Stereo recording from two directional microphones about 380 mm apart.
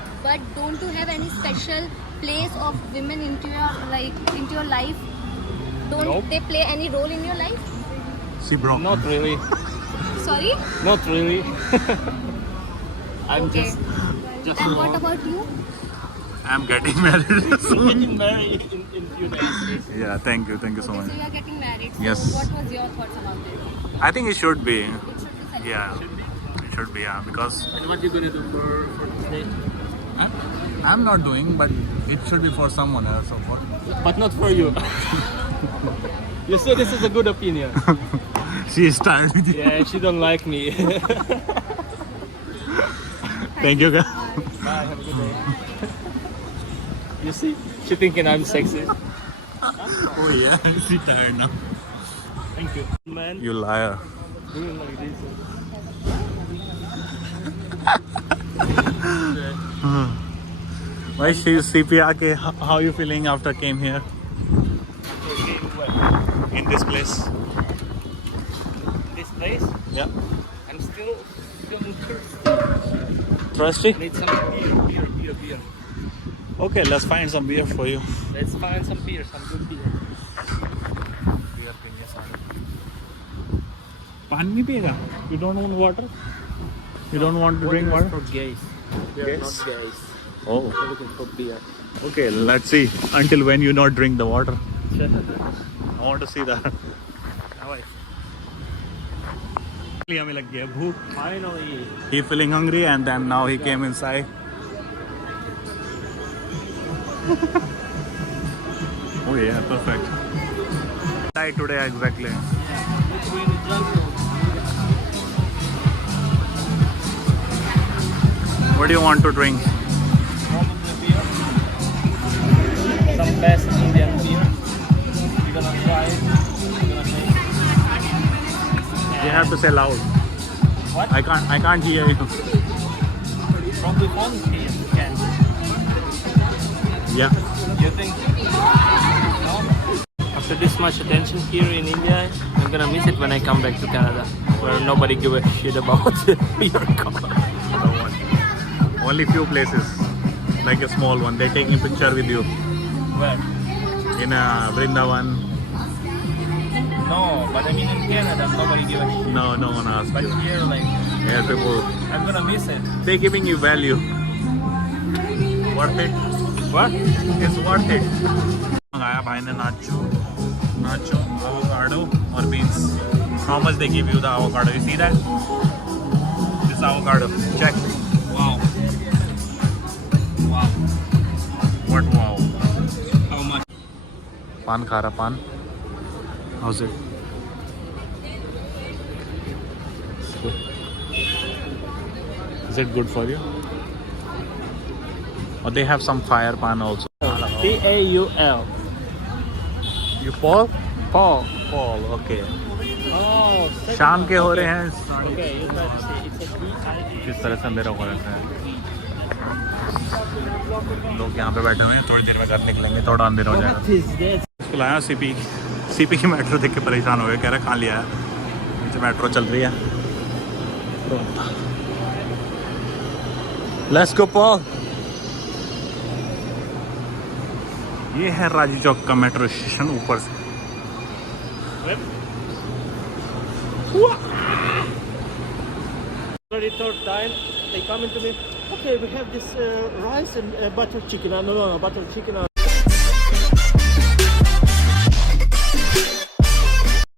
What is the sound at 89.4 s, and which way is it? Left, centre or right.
Speech, centre.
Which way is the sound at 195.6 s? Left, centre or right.
Centre.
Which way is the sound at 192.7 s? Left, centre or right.
Centre.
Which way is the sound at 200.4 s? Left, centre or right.
Centre.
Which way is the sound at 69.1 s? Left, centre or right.
Left.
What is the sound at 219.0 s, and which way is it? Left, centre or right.
Speech, centre.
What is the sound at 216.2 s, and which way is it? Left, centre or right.
Speech, centre.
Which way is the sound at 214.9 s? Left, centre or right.
Centre.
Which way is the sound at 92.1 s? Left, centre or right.
Left.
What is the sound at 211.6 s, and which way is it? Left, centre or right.
Speech, right.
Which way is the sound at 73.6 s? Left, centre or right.
Centre.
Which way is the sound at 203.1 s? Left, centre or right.
Left.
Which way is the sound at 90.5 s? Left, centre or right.
Centre.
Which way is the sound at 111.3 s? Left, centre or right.
Centre.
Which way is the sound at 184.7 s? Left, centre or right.
Centre.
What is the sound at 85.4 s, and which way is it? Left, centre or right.
Speech, left.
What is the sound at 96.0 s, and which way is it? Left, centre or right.
Speech, left.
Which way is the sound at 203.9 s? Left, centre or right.
Centre.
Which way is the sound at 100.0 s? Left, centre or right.
Left.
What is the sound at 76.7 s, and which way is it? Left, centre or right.
Speech, centre.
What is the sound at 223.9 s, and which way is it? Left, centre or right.
Speech, centre.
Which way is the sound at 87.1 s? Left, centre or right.
Left.